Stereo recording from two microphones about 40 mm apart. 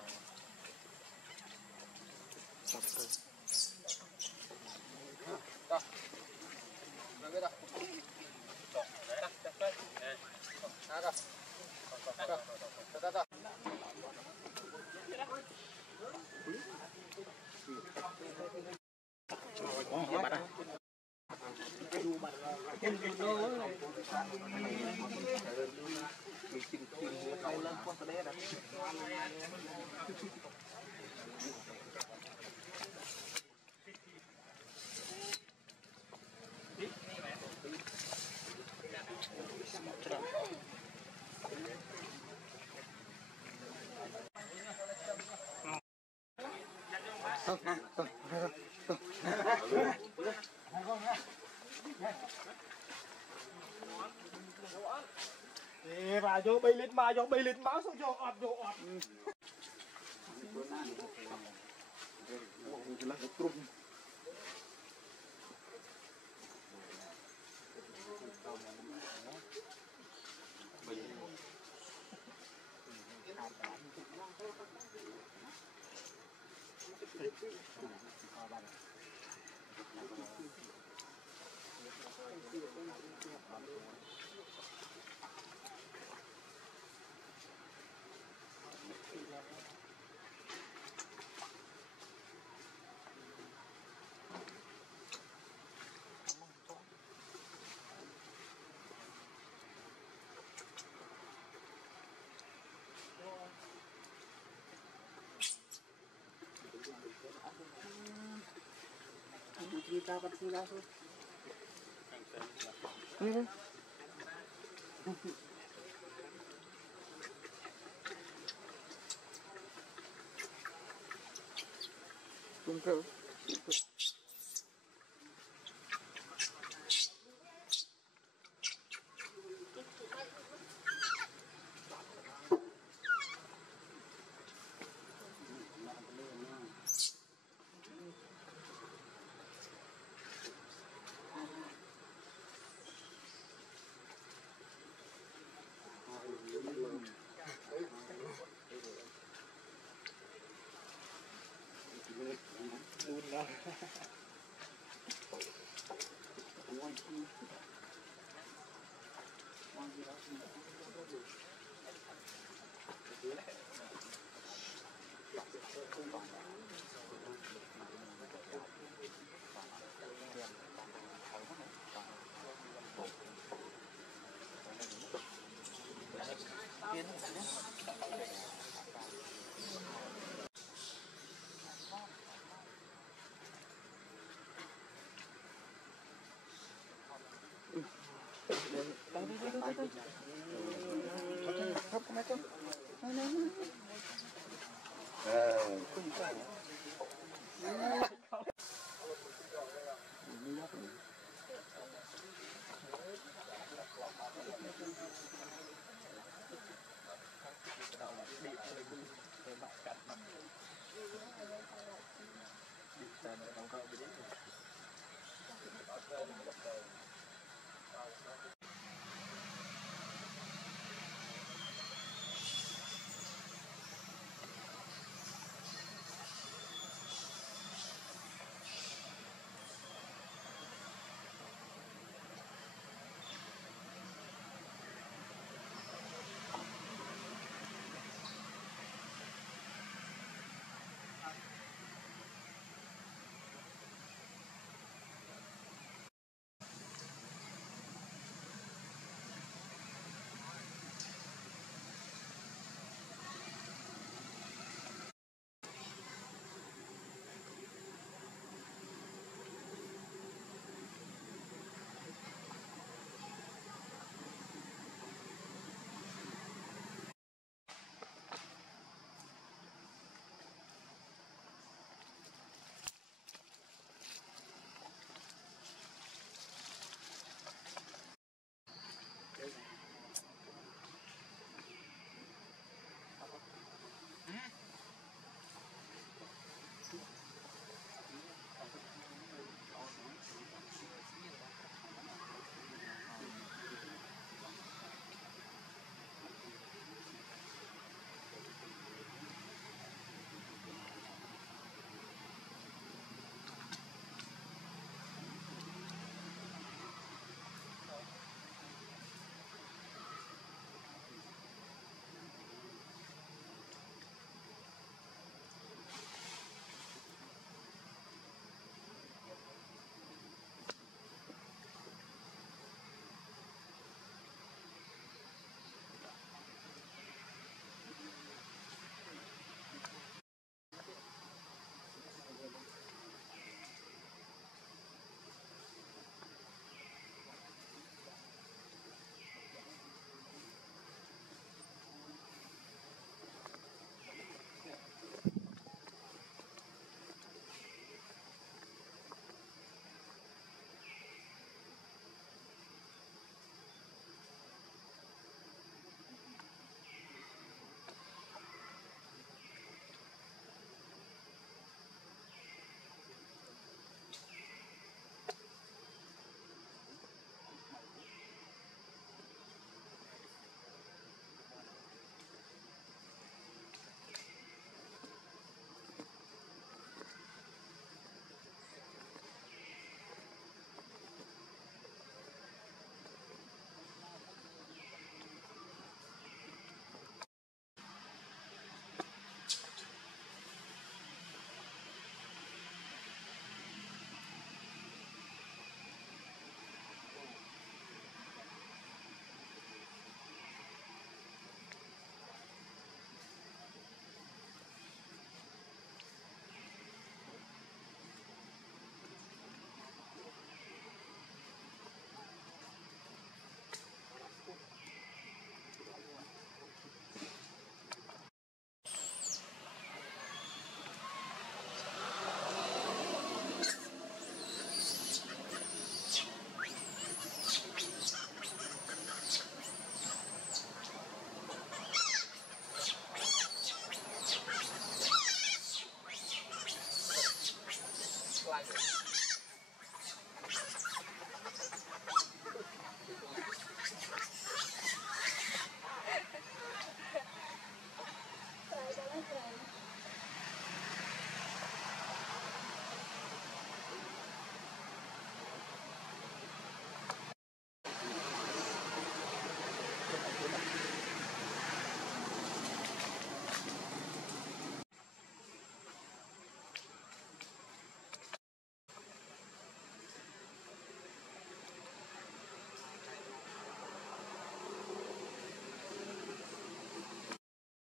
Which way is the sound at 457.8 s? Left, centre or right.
Centre.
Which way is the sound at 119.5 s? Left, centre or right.
Centre.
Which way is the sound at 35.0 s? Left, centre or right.
Left.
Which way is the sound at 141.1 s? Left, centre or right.
Centre.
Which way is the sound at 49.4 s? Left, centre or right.
Centre.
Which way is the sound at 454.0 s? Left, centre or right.
Centre.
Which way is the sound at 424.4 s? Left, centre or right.
Centre.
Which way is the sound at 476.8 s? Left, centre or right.
Right.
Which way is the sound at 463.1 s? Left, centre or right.
Right.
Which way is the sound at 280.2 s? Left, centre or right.
Right.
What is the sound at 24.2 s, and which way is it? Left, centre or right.
Speech, centre.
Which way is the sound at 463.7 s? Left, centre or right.
Right.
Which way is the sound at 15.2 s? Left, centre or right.
Centre.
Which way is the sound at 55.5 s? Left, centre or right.
Centre.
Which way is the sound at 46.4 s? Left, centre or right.
Centre.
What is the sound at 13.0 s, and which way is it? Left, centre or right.
Snake, centre.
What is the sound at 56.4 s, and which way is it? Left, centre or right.
A man's voice, centre.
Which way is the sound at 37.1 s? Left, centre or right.
Left.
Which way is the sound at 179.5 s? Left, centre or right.
Centre.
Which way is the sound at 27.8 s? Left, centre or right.
Left.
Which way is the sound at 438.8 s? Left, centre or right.
Centre.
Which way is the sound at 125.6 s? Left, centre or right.
Centre.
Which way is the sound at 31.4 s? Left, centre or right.
Centre.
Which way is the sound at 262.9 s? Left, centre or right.
Centre.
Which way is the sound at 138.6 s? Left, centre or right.
Centre.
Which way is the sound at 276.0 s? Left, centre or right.
Centre.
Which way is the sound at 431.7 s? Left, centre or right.
Centre.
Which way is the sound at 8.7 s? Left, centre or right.
Centre.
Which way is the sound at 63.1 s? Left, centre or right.
Right.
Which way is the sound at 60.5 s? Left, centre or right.
Right.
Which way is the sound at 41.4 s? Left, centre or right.
Left.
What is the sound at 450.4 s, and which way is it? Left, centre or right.
Vehicle, left.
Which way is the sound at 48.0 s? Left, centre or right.
Right.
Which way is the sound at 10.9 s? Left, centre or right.
Centre.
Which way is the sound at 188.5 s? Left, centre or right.
Centre.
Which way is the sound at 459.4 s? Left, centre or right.
Centre.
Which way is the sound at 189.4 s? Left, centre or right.
Right.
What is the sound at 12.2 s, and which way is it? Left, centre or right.
Vehicle, centre.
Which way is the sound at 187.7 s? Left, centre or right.
Right.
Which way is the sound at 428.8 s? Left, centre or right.
Centre.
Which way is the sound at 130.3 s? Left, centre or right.
Centre.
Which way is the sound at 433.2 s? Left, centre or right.
Centre.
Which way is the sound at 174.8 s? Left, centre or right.
Centre.